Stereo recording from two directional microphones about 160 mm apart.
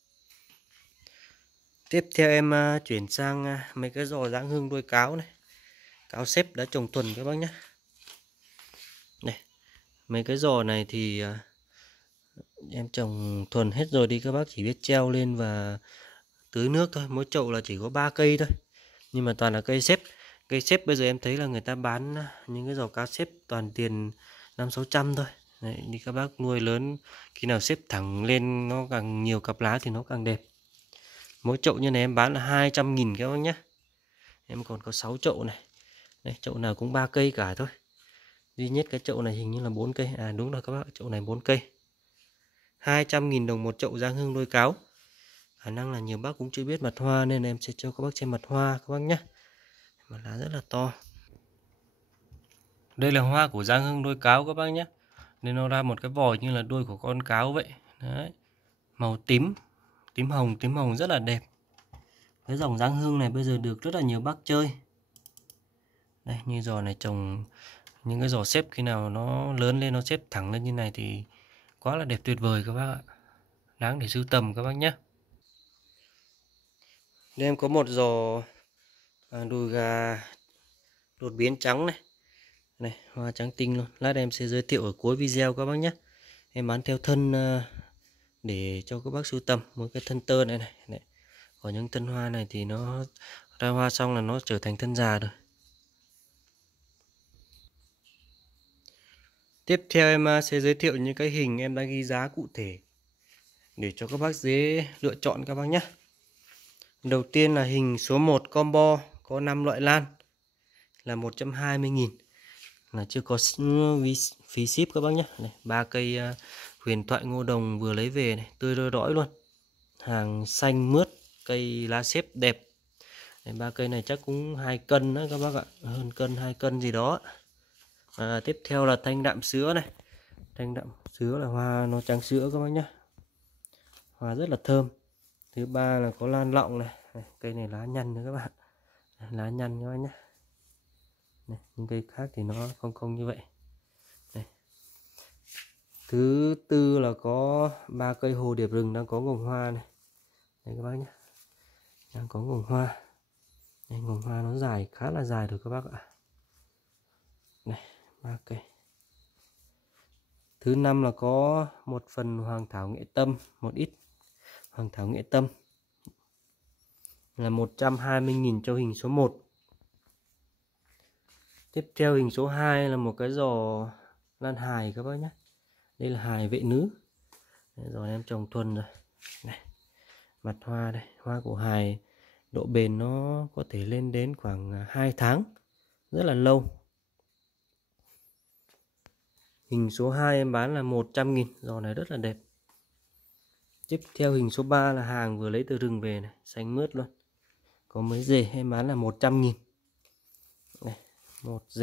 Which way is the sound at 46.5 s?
25° left (ahead or behind).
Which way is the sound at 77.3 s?
20° left (ahead or behind).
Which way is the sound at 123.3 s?
25° left (ahead or behind).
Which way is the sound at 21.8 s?
10° left (ahead or behind).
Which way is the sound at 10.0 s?
10° right (ahead or behind).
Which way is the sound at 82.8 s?
35° left (ahead or behind).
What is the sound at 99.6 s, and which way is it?
Speech, 5° right (ahead or behind).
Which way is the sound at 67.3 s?
10° right (ahead or behind).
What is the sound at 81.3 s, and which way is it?
Speech, centre (ahead or behind).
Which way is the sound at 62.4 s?
10° right (ahead or behind).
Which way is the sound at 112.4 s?
20° left (ahead or behind).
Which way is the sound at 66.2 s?
5° right (ahead or behind).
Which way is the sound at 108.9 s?
10° right (ahead or behind).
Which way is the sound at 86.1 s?
40° left (ahead or behind).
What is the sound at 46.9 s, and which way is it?
Speech, 35° left (ahead or behind).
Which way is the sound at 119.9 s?
35° left (ahead or behind).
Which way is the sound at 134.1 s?
40° left (ahead or behind).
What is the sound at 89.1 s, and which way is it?
Speech, 20° left (ahead or behind).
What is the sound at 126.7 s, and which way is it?
Speech, 15° left (ahead or behind).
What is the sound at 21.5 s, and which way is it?
Speech, centre (ahead or behind).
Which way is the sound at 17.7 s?
20° left (ahead or behind).